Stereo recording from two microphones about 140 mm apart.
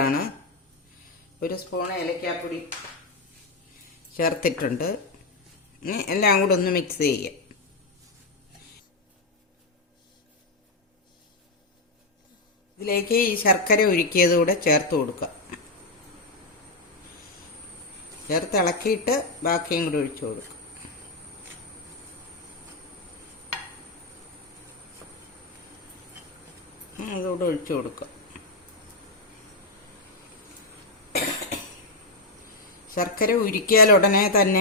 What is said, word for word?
ആണ്. ഒരു സ്പൂൺ ഏലക്കാപ്പൊടി ചേർത്തിട്ടുണ്ട്. എല്ലാം കൂടെ ഒന്ന് മിക്സ് ചെയ്യാം. ഇതിലേക്ക് ഈ ശർക്കര ഉരുക്കിയത് കൂടെ ചേർത്ത് കൊടുക്കുക. ചേർത്ത് ഇളക്കിയിട്ട് ബാക്കിയും കൂടി ഒഴിച്ചു കൊടുക്കുക. അതുകൂടെ ഒഴിച്ചു കൊടുക്കുക. ശർക്കര ഉരുക്കിയാൽ ഉടനെ തന്നെ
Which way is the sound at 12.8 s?
90° left.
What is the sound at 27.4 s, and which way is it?
Speech, 90° left.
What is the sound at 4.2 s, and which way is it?
Speech, 90° left.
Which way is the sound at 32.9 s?
90° left.